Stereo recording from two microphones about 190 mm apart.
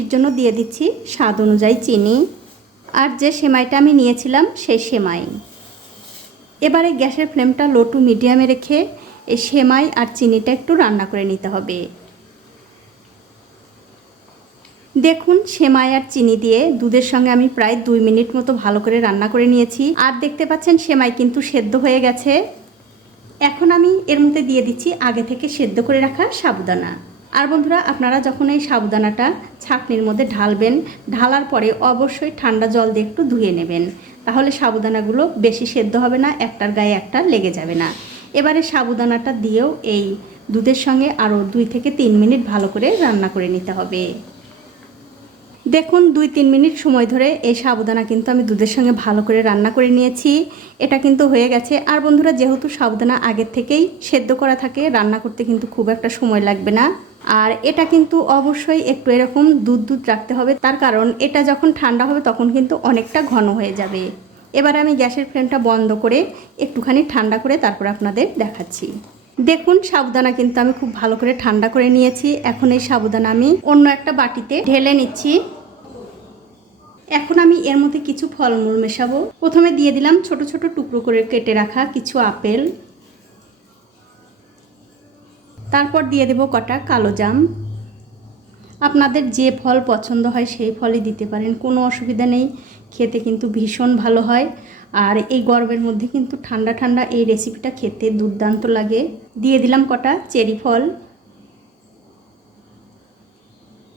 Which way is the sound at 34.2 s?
45° right (ahead or behind).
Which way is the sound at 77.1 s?
45° right (ahead or behind).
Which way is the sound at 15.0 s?
45° right (ahead or behind).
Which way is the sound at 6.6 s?
40° right (ahead or behind).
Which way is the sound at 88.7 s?
45° right (ahead or behind).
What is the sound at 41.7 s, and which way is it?
Speech, 45° right (ahead or behind).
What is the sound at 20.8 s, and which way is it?
A woman's voice, 45° right (ahead or behind).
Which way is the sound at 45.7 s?
50° right (ahead or behind).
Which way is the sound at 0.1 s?
40° right (ahead or behind).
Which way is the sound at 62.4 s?
45° right (ahead or behind).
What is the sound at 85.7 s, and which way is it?
A woman's voice, 50° right (ahead or behind).